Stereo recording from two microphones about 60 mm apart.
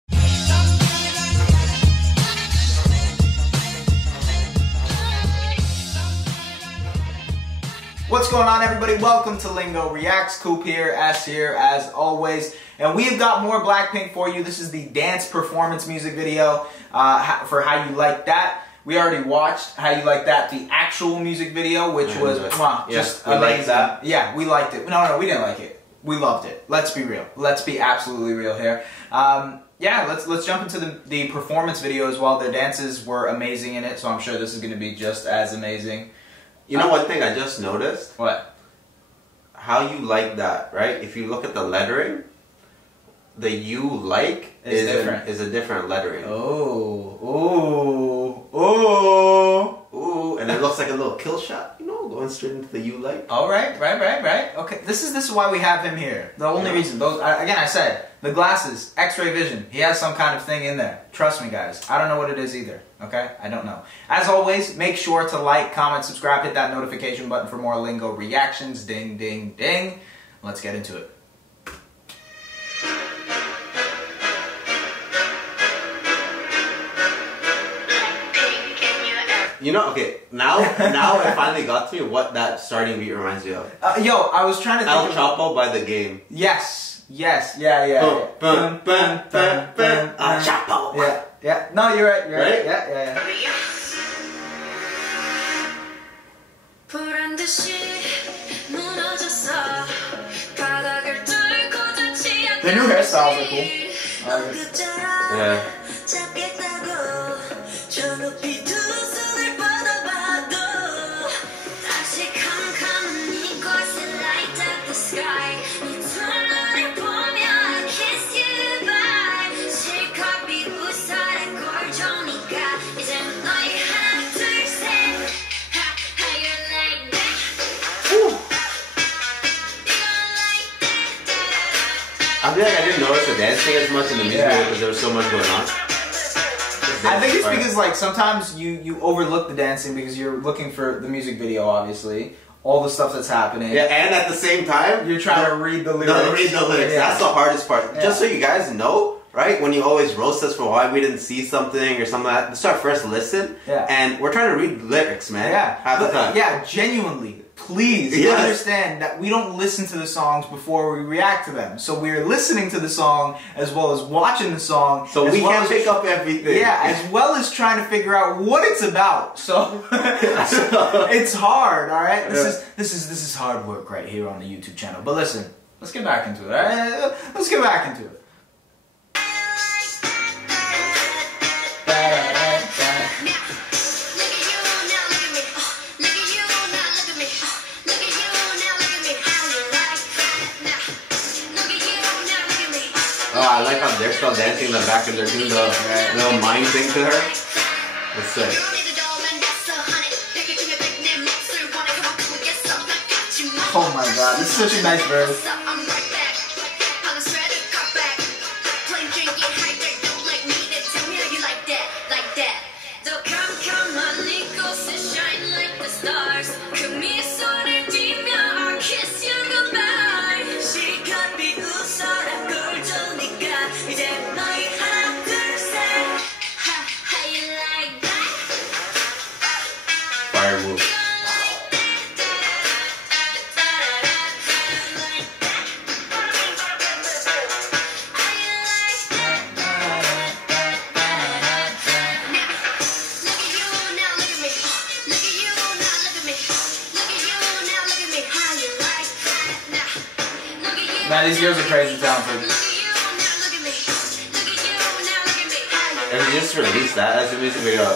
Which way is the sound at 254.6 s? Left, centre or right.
Centre.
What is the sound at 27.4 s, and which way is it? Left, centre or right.
Speech, centre.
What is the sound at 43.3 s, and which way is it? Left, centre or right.
Speech, centre.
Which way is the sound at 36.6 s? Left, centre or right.
Centre.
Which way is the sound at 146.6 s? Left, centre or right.
Centre.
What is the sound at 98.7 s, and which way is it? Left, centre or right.
Music, centre.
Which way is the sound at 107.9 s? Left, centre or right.
Centre.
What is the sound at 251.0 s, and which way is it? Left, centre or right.
Speech, centre.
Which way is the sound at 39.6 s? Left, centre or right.
Centre.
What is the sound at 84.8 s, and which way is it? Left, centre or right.
Speech, centre.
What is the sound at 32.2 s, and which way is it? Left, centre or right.
Speech, centre.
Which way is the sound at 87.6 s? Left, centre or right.
Right.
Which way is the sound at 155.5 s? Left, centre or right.
Centre.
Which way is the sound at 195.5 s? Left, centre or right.
Centre.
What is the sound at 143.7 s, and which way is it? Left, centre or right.
Speech, centre.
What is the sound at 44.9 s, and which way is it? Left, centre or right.
Speech, right.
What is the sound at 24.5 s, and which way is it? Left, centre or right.
Speech, centre.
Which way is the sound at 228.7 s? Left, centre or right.
Centre.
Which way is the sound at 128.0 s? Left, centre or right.
Centre.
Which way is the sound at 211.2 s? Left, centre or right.
Centre.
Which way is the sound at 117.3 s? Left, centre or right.
Centre.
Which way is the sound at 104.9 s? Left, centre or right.
Centre.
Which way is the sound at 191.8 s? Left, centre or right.
Centre.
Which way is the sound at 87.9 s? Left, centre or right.
Centre.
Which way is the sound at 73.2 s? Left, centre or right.
Centre.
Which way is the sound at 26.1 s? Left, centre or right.
Centre.